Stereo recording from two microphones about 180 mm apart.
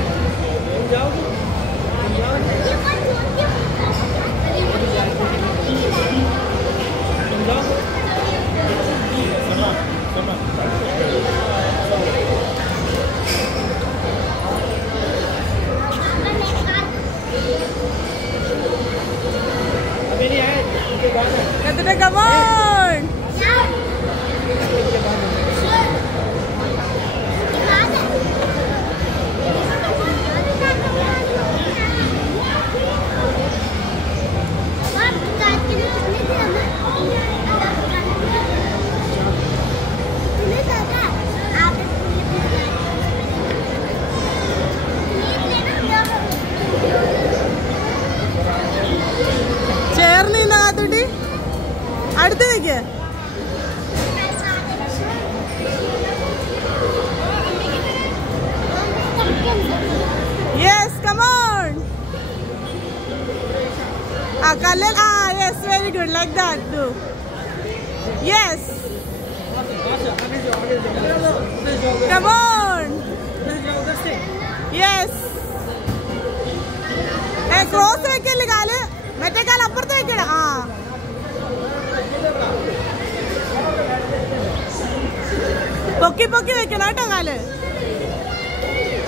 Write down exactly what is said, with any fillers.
Ganto na gamon! അടുത്ത് നിൽക്ക്. Yes come on. ആ കല്ലൽ. ആ yes very good. Like that do. Yes come on. Yes. ഏ cross വെക്കല്ലേ കാല്. മറ്റേ കാല് അപ്പുറത്ത് വെക്കണം. ആ പൊക്കി പൊക്കി വെക്കണം കേട്ടോ കാല്.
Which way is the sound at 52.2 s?
15° left (ahead or behind).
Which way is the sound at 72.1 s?
10° left (ahead or behind).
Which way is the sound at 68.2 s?
10° left (ahead or behind).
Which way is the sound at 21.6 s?
10° left (ahead or behind).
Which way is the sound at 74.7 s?
10° left (ahead or behind).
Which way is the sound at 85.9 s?
15° left (ahead or behind).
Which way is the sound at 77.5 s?
15° left (ahead or behind).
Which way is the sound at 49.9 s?
25° left (ahead or behind).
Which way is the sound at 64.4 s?
15° left (ahead or behind).